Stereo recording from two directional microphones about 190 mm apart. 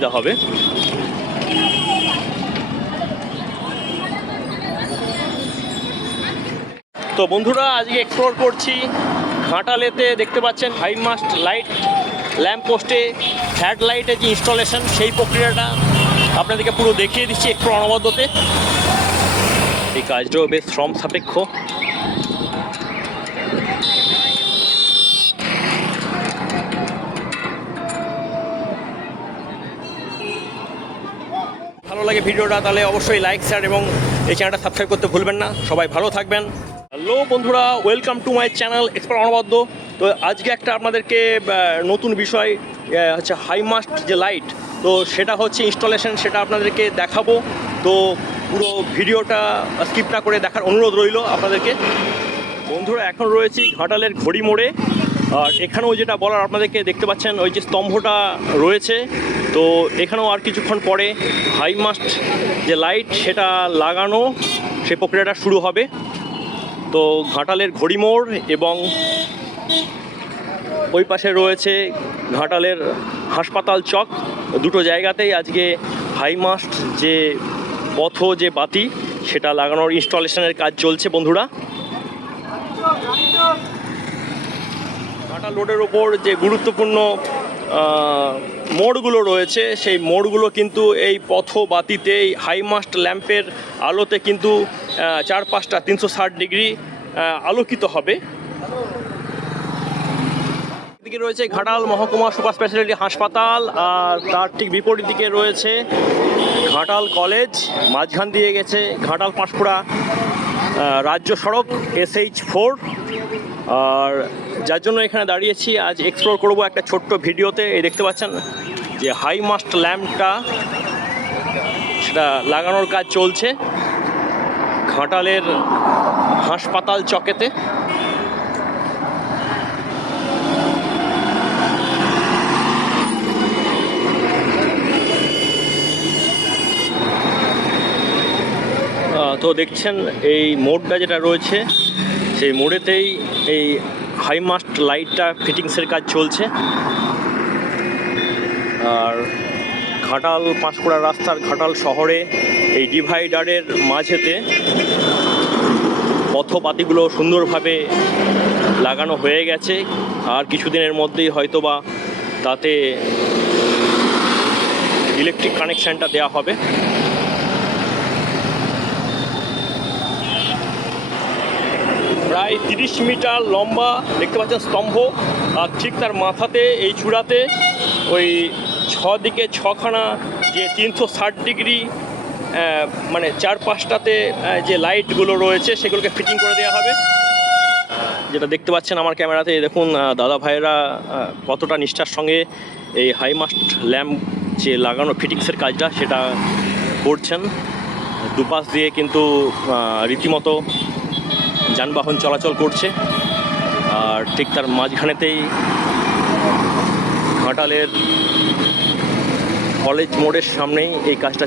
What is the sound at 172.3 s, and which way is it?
Speech, centre (ahead or behind).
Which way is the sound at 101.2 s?
5° right (ahead or behind).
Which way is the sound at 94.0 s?
Centre (ahead or behind).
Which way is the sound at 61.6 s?
5° right (ahead or behind).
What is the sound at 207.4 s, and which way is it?
Speech, 15° right (ahead or behind).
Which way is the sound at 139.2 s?
5° right (ahead or behind).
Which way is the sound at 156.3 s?
10° right (ahead or behind).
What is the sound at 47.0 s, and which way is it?
Speech, 5° left (ahead or behind).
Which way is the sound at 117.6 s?
10° right (ahead or behind).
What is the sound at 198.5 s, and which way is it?
Speech, 5° right (ahead or behind).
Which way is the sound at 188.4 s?
Centre (ahead or behind).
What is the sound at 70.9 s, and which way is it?
Speech, 15° right (ahead or behind).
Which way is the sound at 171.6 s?
35° left (ahead or behind).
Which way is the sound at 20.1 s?
5° right (ahead or behind).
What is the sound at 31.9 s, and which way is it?
Speech, 5° right (ahead or behind).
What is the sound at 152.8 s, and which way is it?
Speech, 10° right (ahead or behind).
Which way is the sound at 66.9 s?
10° right (ahead or behind).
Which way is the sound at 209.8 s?
15° right (ahead or behind).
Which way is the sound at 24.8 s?
40° right (ahead or behind).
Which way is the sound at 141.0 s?
5° right (ahead or behind).